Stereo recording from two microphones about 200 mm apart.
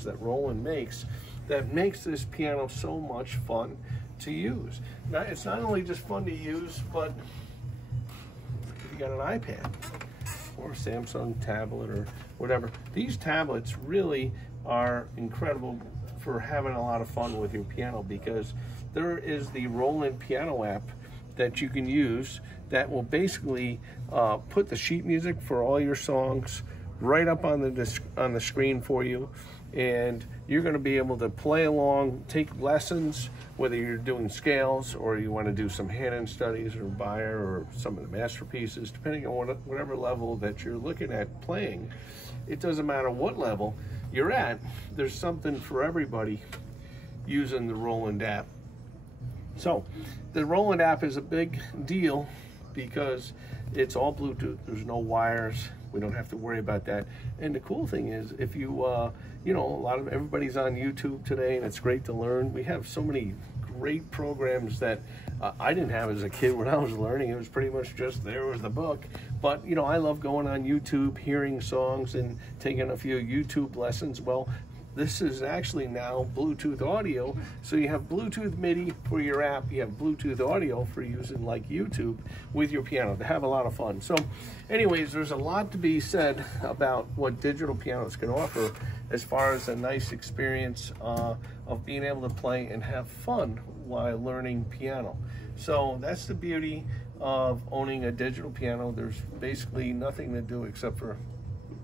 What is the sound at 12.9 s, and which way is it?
Speech, 5° right (ahead or behind).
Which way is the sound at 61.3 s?
5° right (ahead or behind).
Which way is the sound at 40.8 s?
10° right (ahead or behind).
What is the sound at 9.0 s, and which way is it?
Speech, 5° right (ahead or behind).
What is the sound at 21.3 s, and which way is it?
Speech, 5° right (ahead or behind).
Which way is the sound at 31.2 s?
Centre (ahead or behind).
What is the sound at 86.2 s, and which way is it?
Speech, 20° left (ahead or behind).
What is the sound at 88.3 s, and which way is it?
Speech, centre (ahead or behind).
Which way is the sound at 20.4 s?
5° right (ahead or behind).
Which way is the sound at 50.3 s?
5° right (ahead or behind).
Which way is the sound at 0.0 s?
5° right (ahead or behind).